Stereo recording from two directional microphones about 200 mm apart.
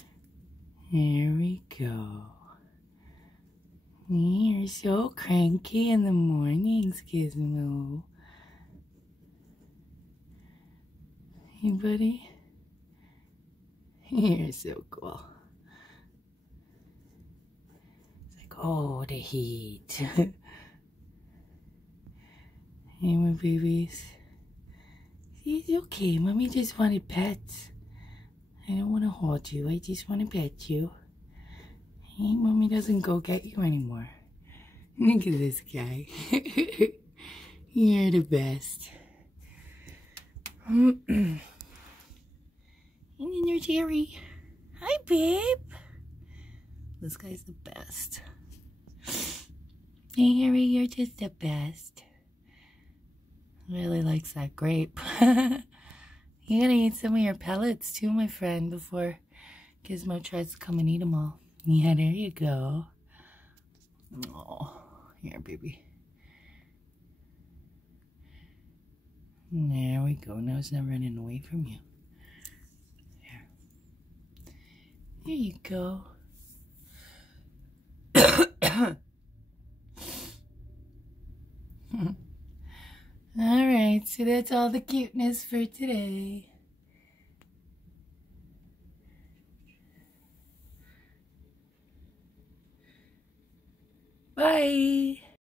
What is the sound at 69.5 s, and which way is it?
Speech, centre (ahead or behind).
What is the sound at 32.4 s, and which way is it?
Speech, 20° left (ahead or behind).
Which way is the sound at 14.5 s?
15° left (ahead or behind).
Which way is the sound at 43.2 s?
5° right (ahead or behind).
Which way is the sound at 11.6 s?
25° left (ahead or behind).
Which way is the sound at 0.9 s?
20° left (ahead or behind).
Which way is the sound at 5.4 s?
Centre (ahead or behind).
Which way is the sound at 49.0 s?
Centre (ahead or behind).